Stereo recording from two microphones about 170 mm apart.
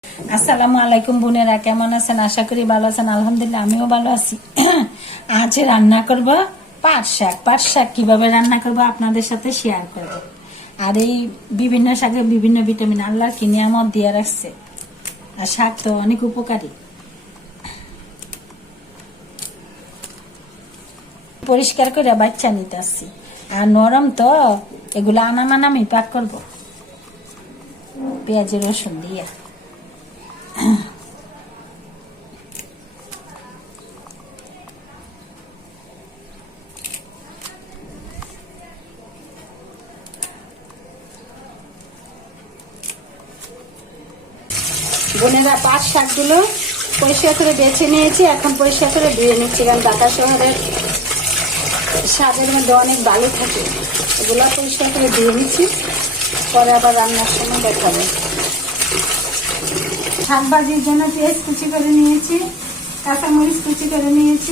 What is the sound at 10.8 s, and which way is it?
A woman's voice, 40° left (ahead or behind).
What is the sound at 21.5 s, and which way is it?
A woman's voice, 35° left (ahead or behind).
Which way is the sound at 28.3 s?
35° left (ahead or behind).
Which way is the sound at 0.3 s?
40° left (ahead or behind).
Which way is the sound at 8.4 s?
45° left (ahead or behind).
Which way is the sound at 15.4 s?
40° left (ahead or behind).